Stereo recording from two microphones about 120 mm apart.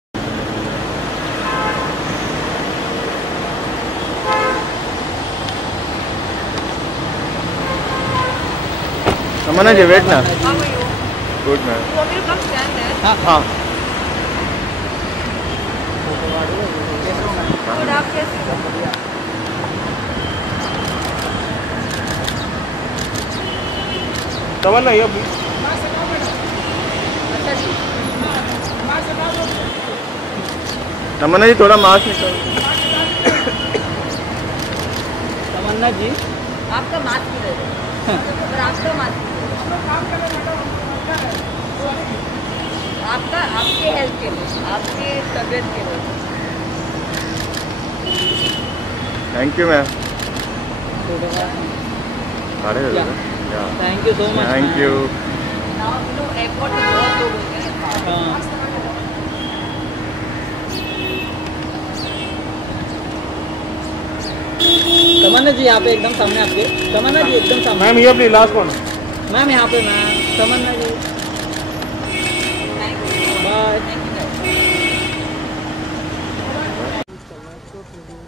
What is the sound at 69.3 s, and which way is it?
Speech, 50° right (ahead or behind).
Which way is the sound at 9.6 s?
5° right (ahead or behind).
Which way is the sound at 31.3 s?
15° right (ahead or behind).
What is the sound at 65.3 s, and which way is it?
Speech, 50° right (ahead or behind).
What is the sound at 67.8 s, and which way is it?
Speech, 35° left (ahead or behind).